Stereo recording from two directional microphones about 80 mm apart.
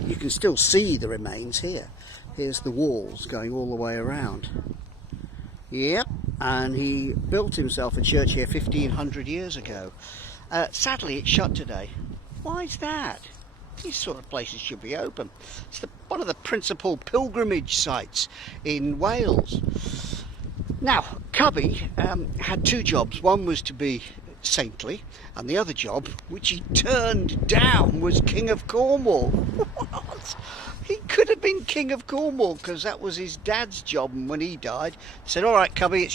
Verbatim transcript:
You can still see the remains here. Here's the walls going all the way around. Yep, and he built himself a church here fifteen hundred years ago. Uh, sadly, it's shut today. Why is that? These sort of places should be open. It's the, one of the principal pilgrimage sites in Wales. Now, Cubby um, had two jobs. One was to be saintly, and the other job, which he turned down, was King of Cornwall. What? He could have been King of Cornwall because that was his dad's job, and when he died, he said, all right, Cubby, it's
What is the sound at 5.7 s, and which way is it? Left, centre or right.
Speech, left.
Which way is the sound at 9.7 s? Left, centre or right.
Left.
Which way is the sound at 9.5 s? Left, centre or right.
Centre.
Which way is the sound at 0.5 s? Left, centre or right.
Left.